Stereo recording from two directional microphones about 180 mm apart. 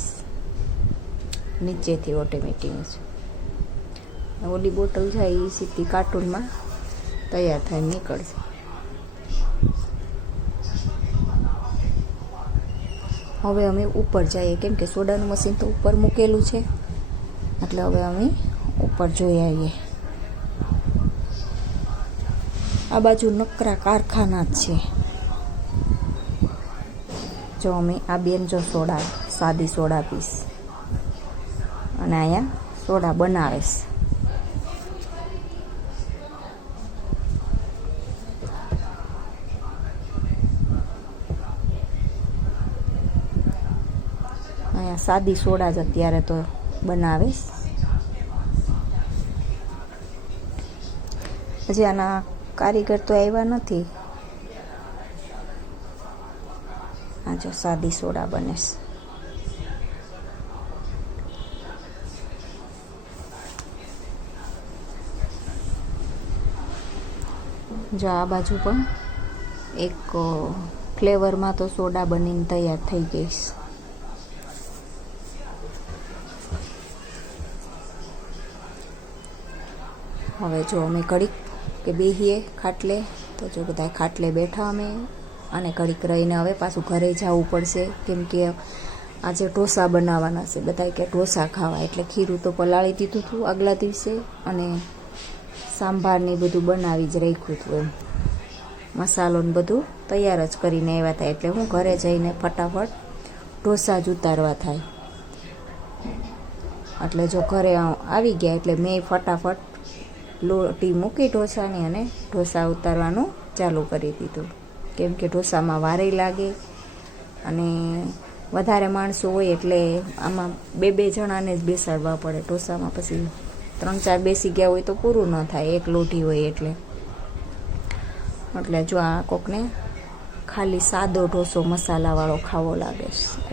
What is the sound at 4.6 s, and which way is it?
A woman's voice, 10° right (ahead or behind).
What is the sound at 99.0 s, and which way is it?
A woman's voice, 5° right (ahead or behind).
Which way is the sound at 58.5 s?
5° right (ahead or behind).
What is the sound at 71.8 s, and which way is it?
Speech, 15° left (ahead or behind).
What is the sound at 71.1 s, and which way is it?
Speech, 20° left (ahead or behind).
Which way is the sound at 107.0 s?
25° right (ahead or behind).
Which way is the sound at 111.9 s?
Centre (ahead or behind).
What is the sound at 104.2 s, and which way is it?
A woman's voice, 30° right (ahead or behind).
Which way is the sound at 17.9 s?
20° right (ahead or behind).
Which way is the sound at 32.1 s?
10° right (ahead or behind).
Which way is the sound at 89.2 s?
20° right (ahead or behind).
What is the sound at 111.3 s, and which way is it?
Speech, 15° right (ahead or behind).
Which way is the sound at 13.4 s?
15° right (ahead or behind).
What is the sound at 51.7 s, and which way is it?
A woman's voice, 15° right (ahead or behind).